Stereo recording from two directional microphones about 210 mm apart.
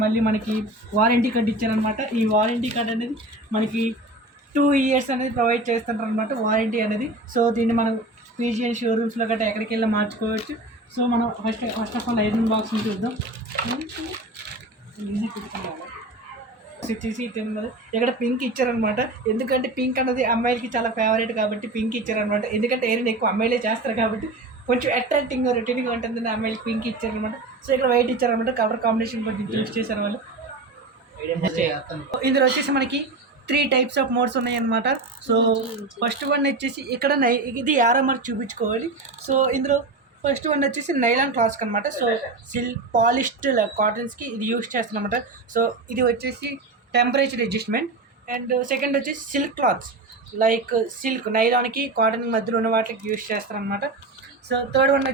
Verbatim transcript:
మళ్ళీ మనకి warranty card ఇచ్చారనమాట. ఈ వారంటీ కార్డ్ అనేది మనకి టూ ఇయర్స్ అనేది ప్రొవైడ్ చేస్తుంటారు అనమాట వారంటీ అనేది. సో దీన్ని మనం పీజీఎన్ షోరూమ్స్లో గట్రా ఎక్కడికి వెళ్ళి మార్చుకోవచ్చు. సో మనం first first of all iron బాక్స్ని చూద్దాం. వచ్చేసి ఇక్కడ పింక్ ఇచ్చారనమాట. ఎందుకంటే పింక్ అనేది అమ్మాయిలకి చాలా ఫేవరెట్ కాబట్టి పింక్ ఇచ్చారనమాట. ఎందుకంటే ఐరన్ ఎక్కువ అమ్మాయిలే చేస్తారు కాబట్టి కొంచెం అట్రాక్టింగ్ రొటీన్గా ఉంటుందని అమ్మాయిలకి పింక్ ఇచ్చారనమాట. సో ఇక్కడ వైట్ ఇచ్చారనమాట. కలర్ కాంబినేషన్ కొంచెం యూజ్ చేశారు వాళ్ళు. ఇందులో వచ్చేసి మనకి త్రీ టైప్స్ ఆఫ్ మోడ్స్ ఉన్నాయన్నమాట. సో ఫస్ట్ వన్ వచ్చేసి ఇక్కడ నై ఇది యారో మార్క్ చూపించుకోవాలి. సో ఇందులో ఫస్ట్ వన్ వచ్చేసి నైలాన్ క్లాత్స్కి అనమాట. సో సిల్ పాలిష్డ్ కాటన్స్కి ఇది యూజ్ చేస్తానమాట. సో ఇది వచ్చేసి టెంపరేచర్ అడ్జస్ట్మెంట్. అండ్ సెకండ్ వచ్చేసి సిల్క్ క్లాత్స్ లైక్ సిల్క్ నైలాన్కి కాటన్కి మధ్యలో ఉన్న వాటికి యూజ్ చేస్తారనమాట. So third one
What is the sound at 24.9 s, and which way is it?
A woman's voice, 35° right (ahead or behind).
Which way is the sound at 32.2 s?
50° right (ahead or behind).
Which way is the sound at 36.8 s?
50° right (ahead or behind).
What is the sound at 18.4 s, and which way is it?
A woman's voice, 45° right (ahead or behind).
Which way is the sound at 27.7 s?
45° right (ahead or behind).